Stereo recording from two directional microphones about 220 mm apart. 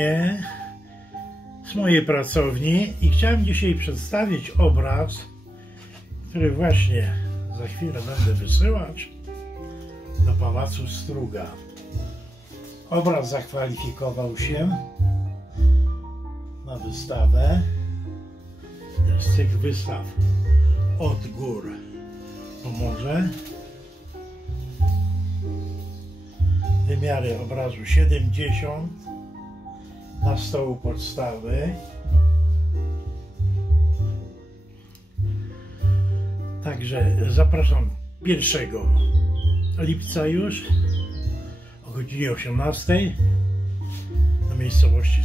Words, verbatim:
z mojej pracowni i chciałem dzisiaj przedstawić obraz, który właśnie za chwilę będę wysyłać do Pałacu Struga. Obraz zakwalifikował się na wystawę. To jest cykl wystaw Od gór Pomorze. Wymiary obrazu siedemdziesiąt na stołu podstawy. Także zapraszam pierwszego lipca już o godzinie osiemnastej do miejscowości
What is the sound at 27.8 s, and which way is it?
Speech, 5° right (ahead or behind).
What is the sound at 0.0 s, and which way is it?
Speech, 5° left (ahead or behind).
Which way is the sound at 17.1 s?
15° left (ahead or behind).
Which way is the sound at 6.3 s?
5° left (ahead or behind).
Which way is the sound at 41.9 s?
5° left (ahead or behind).